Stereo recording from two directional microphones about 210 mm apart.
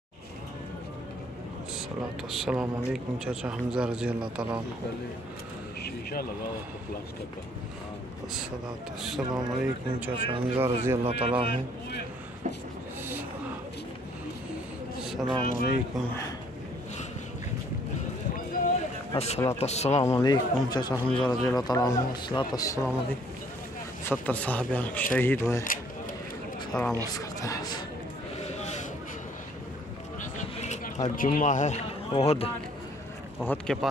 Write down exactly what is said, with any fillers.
अस्सलाम वालेकुम चाचा हमजा रजी अल्लाह ताला शीशा लगा हुआ था प्लास्टिक का। अस्सलाम वालेकुम चाचा हमजा रजी अल्लाह ताला हूँ। अस्सलाम वालेकुम अस्सलाम वालेकुम चाचा हमजा रजी अल्लाह ताला हूँ। अस्सलाम वालेकुम सत्तर साहब शहीद हुए, सलाम अर्ज़ करते हैं। आज जुम्मा है, ओहद ओहद के पास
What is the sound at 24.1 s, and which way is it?
Speech, 5° left (ahead or behind).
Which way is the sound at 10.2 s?
25° right (ahead or behind).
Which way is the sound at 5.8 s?
45° left (ahead or behind).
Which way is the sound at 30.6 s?
35° left (ahead or behind).